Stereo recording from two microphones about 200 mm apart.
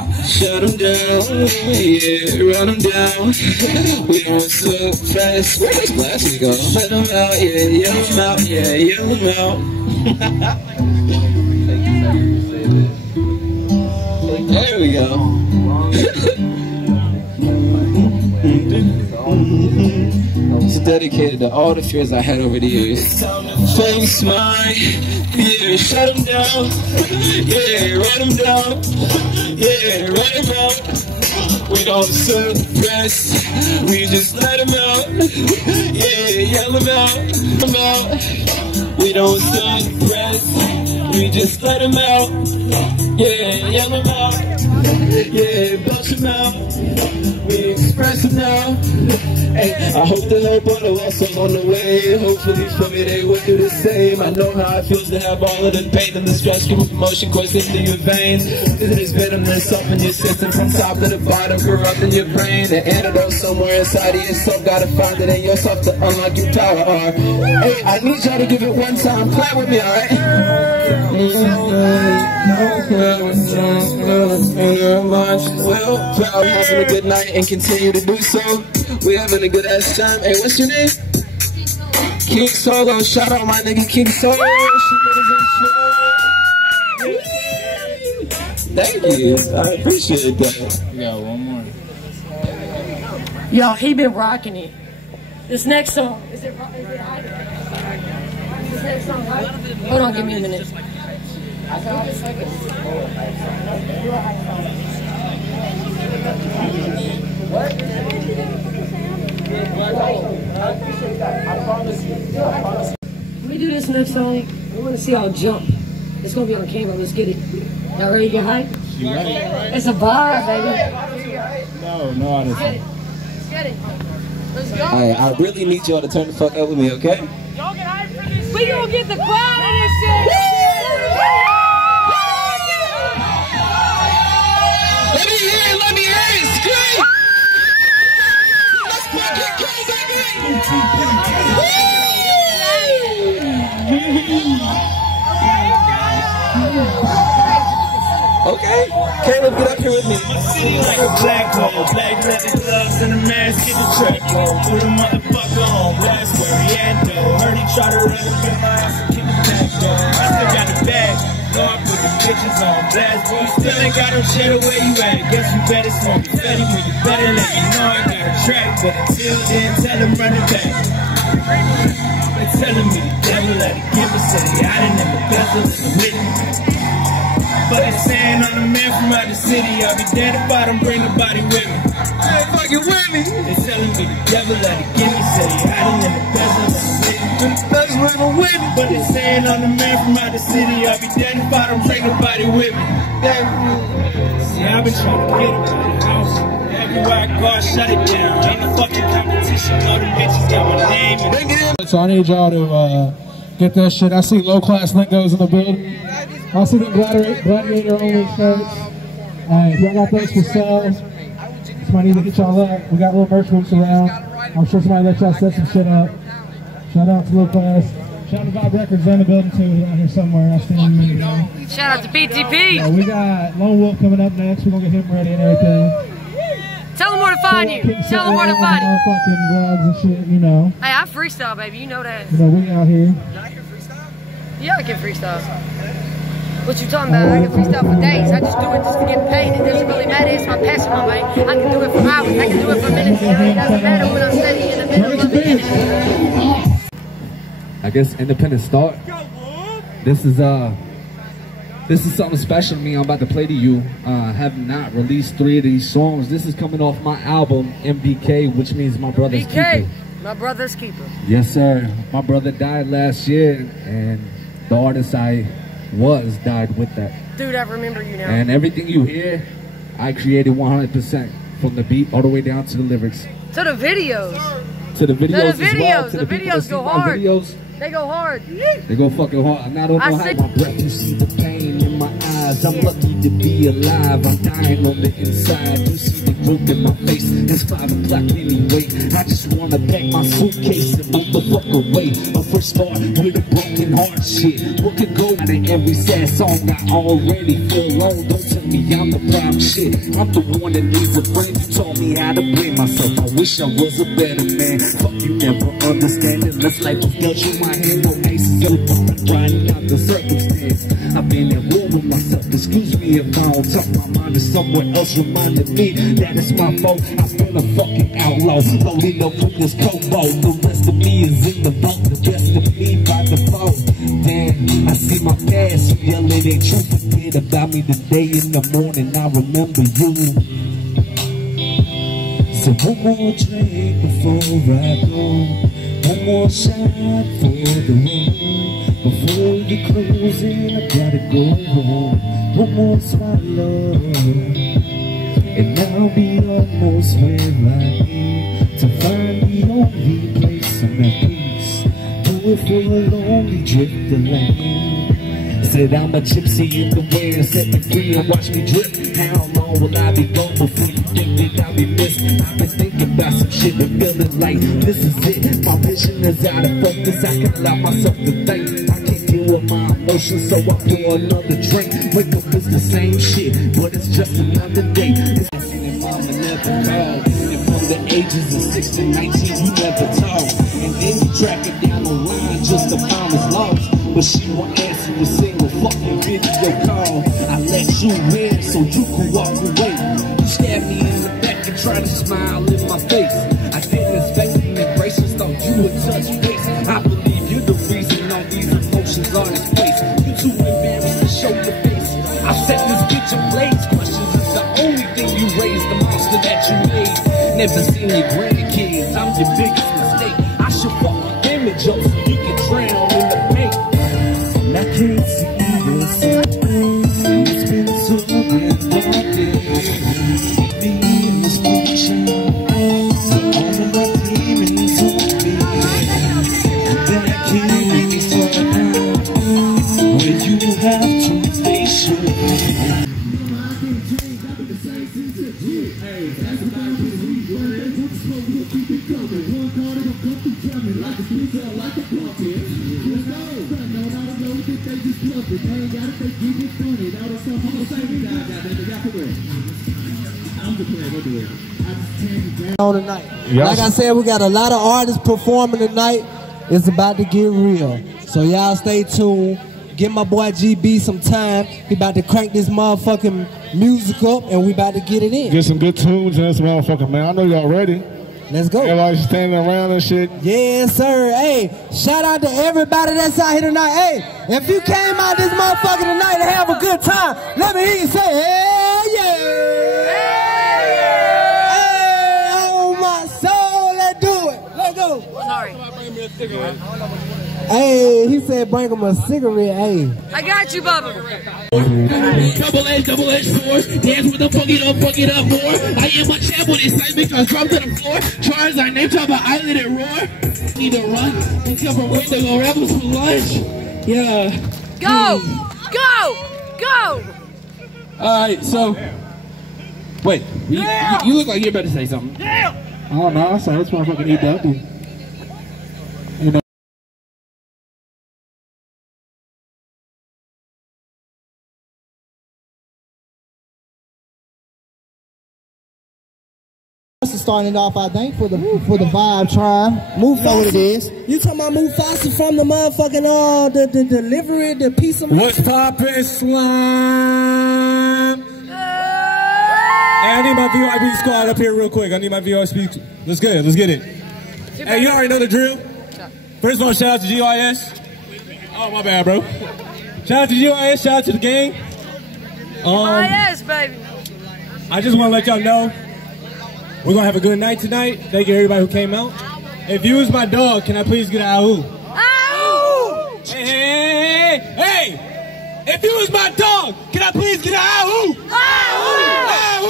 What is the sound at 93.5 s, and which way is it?
Speech, 15° left (ahead or behind).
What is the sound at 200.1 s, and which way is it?
A man's voice, 40° left (ahead or behind).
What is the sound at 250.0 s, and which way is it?
Speech, 55° left (ahead or behind).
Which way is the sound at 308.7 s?
35° left (ahead or behind).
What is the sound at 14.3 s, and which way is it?
Music, 30° left (ahead or behind).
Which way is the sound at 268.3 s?
50° left (ahead or behind).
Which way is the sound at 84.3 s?
Centre (ahead or behind).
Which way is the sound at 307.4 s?
55° left (ahead or behind).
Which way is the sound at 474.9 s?
15° right (ahead or behind).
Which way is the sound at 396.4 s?
50° left (ahead or behind).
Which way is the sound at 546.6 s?
60° left (ahead or behind).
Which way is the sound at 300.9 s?
25° right (ahead or behind).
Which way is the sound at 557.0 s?
50° left (ahead or behind).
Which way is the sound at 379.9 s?
35° left (ahead or behind).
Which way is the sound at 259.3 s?
5° left (ahead or behind).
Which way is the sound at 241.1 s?
10° right (ahead or behind).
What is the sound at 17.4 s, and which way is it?
Music, 45° left (ahead or behind).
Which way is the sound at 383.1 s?
35° left (ahead or behind).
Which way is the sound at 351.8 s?
55° left (ahead or behind).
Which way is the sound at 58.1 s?
45° left (ahead or behind).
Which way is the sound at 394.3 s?
55° left (ahead or behind).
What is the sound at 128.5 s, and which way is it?
Speech, 5° right (ahead or behind).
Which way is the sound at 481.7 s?
35° right (ahead or behind).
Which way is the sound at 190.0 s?
45° left (ahead or behind).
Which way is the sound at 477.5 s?
15° right (ahead or behind).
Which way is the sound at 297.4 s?
60° left (ahead or behind).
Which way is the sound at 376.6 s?
45° left (ahead or behind).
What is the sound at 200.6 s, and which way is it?
Music, 40° left (ahead or behind).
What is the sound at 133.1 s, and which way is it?
Music, 55° left (ahead or behind).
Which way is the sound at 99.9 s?
25° left (ahead or behind).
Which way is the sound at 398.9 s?
60° left (ahead or behind).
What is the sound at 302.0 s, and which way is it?
Music, 10° right (ahead or behind).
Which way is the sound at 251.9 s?
60° left (ahead or behind).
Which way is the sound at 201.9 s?
30° left (ahead or behind).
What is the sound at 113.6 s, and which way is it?
Speech, 40° left (ahead or behind).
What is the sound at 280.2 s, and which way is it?
Speech, 45° left (ahead or behind).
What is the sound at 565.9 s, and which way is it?
A man's voice, 55° left (ahead or behind).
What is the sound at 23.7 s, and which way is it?
Music, 35° left (ahead or behind).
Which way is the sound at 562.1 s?
20° left (ahead or behind).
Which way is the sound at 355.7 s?
50° left (ahead or behind).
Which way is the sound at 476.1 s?
15° right (ahead or behind).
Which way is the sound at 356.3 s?
45° left (ahead or behind).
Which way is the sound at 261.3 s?
50° left (ahead or behind).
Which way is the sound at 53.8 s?
50° left (ahead or behind).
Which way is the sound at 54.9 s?
35° left (ahead or behind).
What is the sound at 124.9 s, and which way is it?
Speech, 50° right (ahead or behind).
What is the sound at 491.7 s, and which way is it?
Speech, 55° left (ahead or behind).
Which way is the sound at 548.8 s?
60° left (ahead or behind).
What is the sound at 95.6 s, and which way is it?
Speech, 35° left (ahead or behind).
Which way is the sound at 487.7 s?
15° right (ahead or behind).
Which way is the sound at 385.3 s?
35° left (ahead or behind).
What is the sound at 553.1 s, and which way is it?
Speech, 10° left (ahead or behind).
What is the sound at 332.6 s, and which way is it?
Music, 50° left (ahead or behind).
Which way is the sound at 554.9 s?
55° left (ahead or behind).